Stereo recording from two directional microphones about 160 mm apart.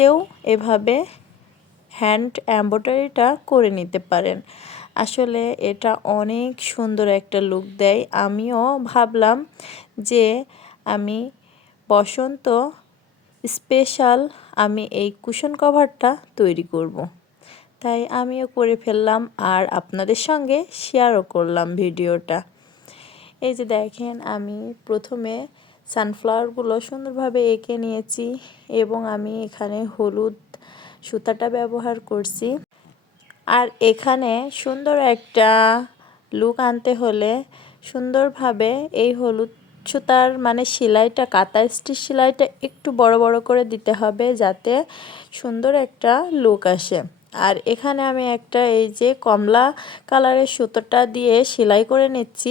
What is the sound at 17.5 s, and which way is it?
A woman's voice, 35° left (ahead or behind).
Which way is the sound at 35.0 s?
35° left (ahead or behind).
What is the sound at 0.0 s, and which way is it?
A woman's voice, 40° left (ahead or behind).